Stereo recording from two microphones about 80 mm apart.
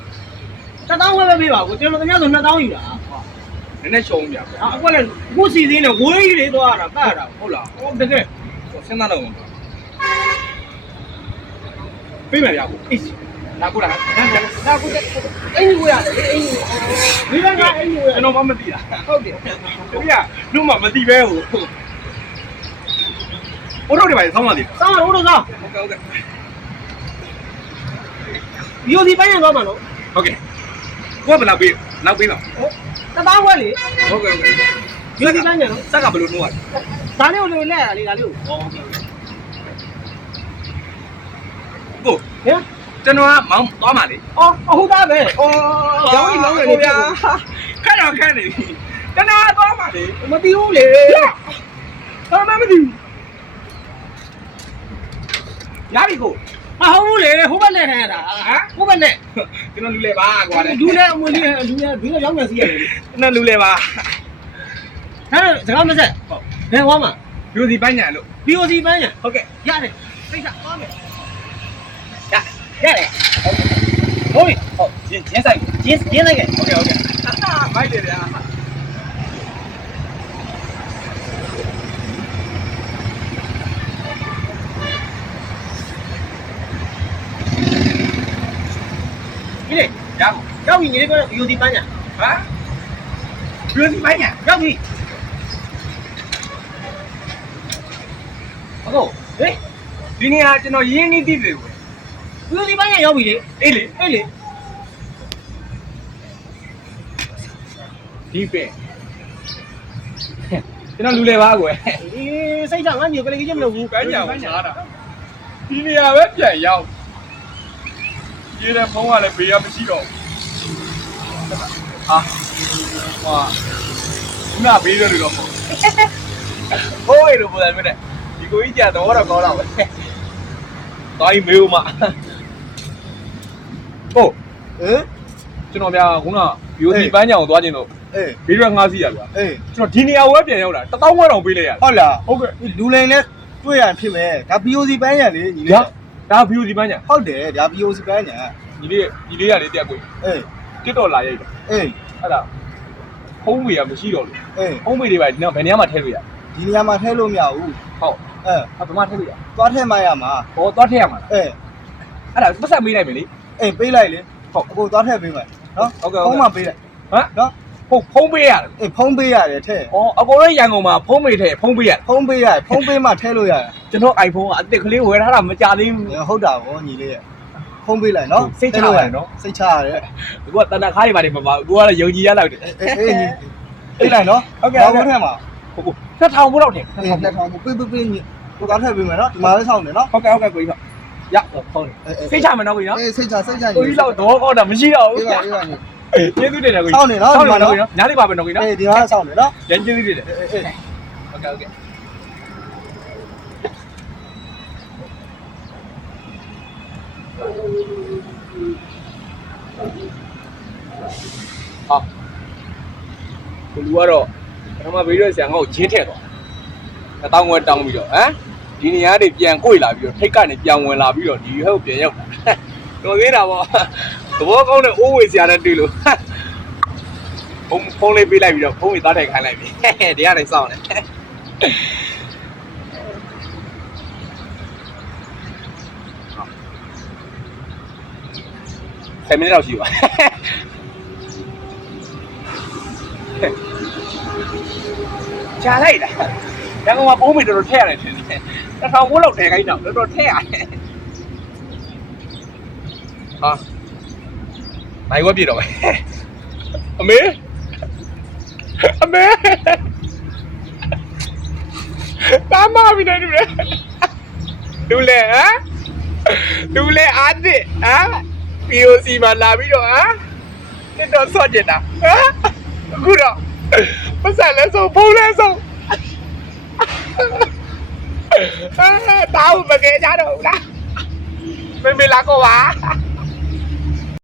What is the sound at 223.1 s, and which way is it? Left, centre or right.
Speech, left.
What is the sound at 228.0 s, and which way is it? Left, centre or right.
Speech, centre.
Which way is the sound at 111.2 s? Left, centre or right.
Centre.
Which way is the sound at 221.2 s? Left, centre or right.
Left.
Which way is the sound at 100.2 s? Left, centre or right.
Centre.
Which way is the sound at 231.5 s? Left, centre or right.
Left.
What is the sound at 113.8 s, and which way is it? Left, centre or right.
Speech, left.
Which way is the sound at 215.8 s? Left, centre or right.
Left.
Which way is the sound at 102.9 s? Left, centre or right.
Left.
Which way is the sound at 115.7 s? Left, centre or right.
Left.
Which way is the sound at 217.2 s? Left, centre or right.
Left.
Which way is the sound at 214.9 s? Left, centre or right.
Left.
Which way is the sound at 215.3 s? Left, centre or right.
Left.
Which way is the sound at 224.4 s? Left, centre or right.
Left.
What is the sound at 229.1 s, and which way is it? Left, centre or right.
Speech, left.